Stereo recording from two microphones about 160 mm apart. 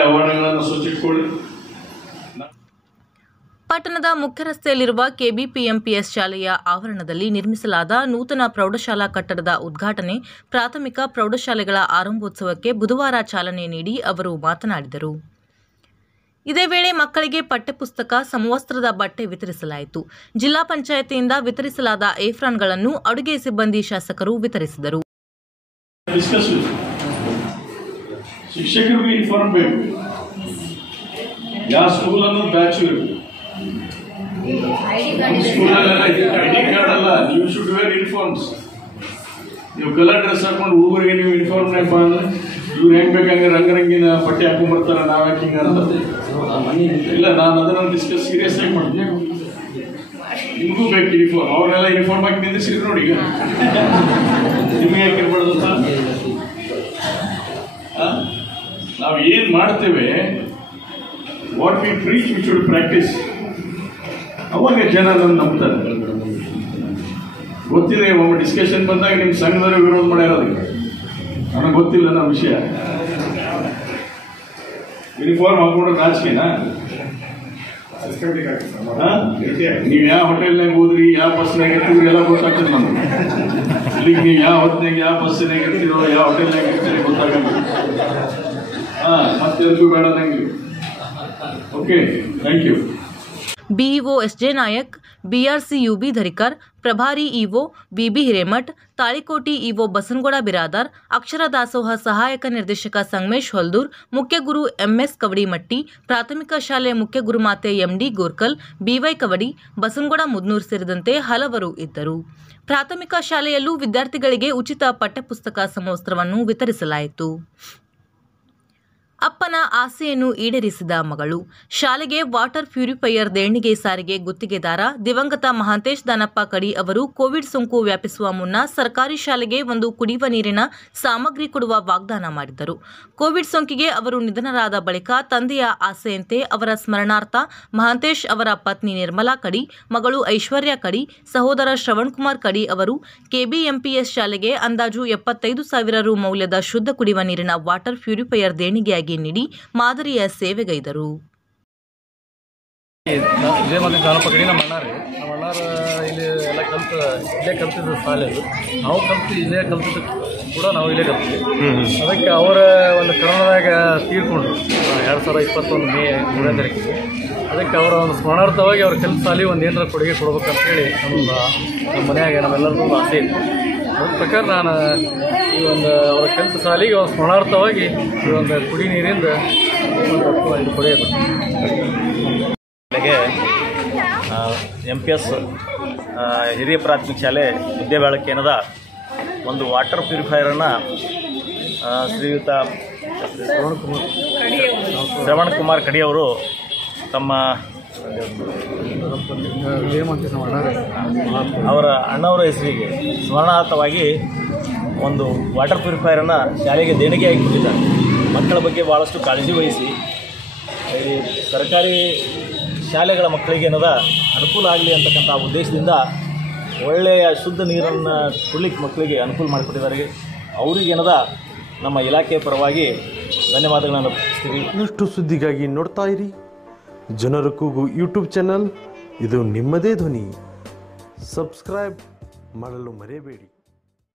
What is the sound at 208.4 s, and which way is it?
A man's voice, 30° right (ahead or behind).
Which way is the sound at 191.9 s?
15° right (ahead or behind).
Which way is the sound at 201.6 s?
20° right (ahead or behind).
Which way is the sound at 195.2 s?
15° right (ahead or behind).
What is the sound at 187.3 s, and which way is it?
Speech, 15° right (ahead or behind).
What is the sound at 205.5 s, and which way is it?
A man's voice, 20° right (ahead or behind).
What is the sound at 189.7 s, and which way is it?
Speech, 20° right (ahead or behind).